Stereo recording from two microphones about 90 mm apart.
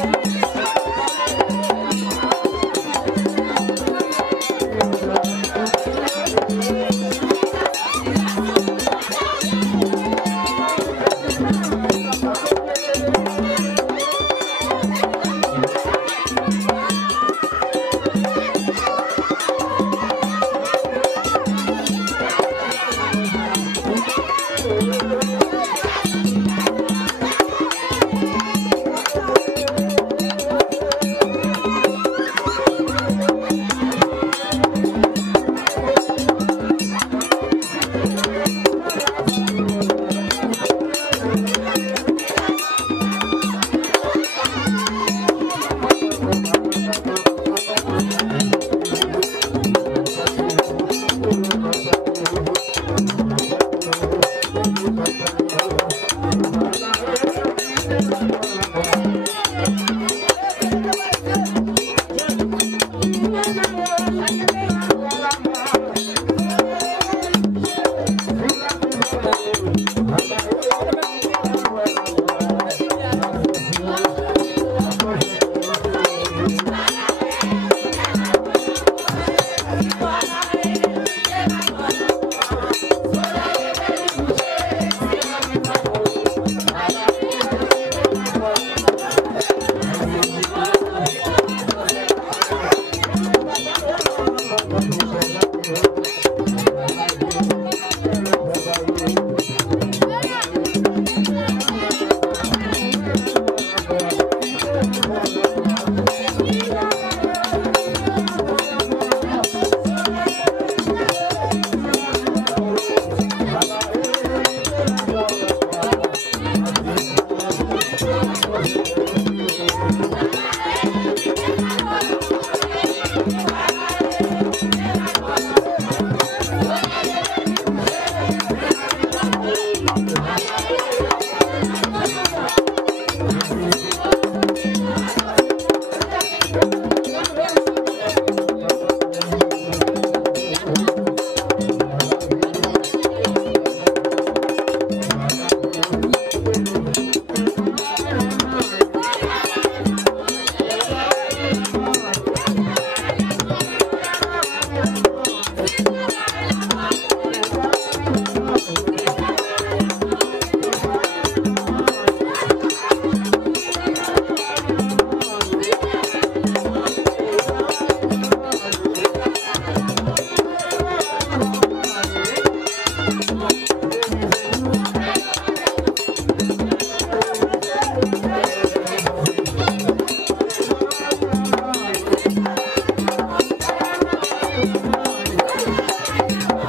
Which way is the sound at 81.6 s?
35° left (ahead or behind).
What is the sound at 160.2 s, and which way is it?
Music, 25° left (ahead or behind).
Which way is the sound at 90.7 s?
30° left (ahead or behind).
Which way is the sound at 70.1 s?
30° left (ahead or behind).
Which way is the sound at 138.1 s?
40° left (ahead or behind).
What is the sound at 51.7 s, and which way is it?
Music, 35° left (ahead or behind).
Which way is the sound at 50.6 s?
65° left (ahead or behind).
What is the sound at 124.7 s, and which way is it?
Music, 40° left (ahead or behind).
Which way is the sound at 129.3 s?
30° left (ahead or behind).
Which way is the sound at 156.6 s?
35° left (ahead or behind).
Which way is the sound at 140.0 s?
35° left (ahead or behind).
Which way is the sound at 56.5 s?
30° left (ahead or behind).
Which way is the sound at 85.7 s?
30° left (ahead or behind).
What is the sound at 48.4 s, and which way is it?
Music, 35° left (ahead or behind).